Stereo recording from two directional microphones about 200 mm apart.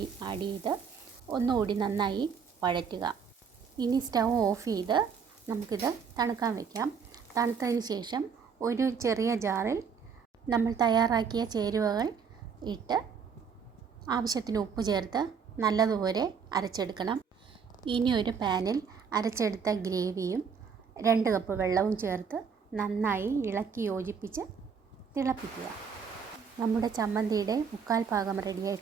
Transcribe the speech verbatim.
Add ചെയ്ത് ഒന്നുകൂടി നന്നായി വഴറ്റുക. ഇനി സ്റ്റൗ ഓഫ് ചെയ്ത് നമുക്കിത് തണുക്കാൻ വയ്ക്കാം. തണുത്തതിന് ശേഷം ഒരു ചെറിയ ജാറിൽ നമ്മൾ തയ്യാറാക്കിയ ചേരുവകൾ ഇട്ട് ആവശ്യത്തിന് ഉപ്പ് ചേർത്ത് നല്ലതുപോലെ അരച്ചെടുക്കണം. ഇനി ഒരു പാനിൽ അരച്ചെടുത്ത ഗ്രേവിയും രണ്ട് കപ്പ് വെള്ളവും ചേർത്ത് നന്നായി ഇളക്കി യോജിപ്പിച്ച് തിളപ്പിക്കുക. നമ്മുടെ ചമ്മന്തിയുടെ മുക്കാൽ ഭാഗം റെഡിയായി.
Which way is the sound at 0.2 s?
20° right (ahead or behind).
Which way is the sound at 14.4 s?
20° right (ahead or behind).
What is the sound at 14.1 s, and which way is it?
A woman's voice, 20° right (ahead or behind).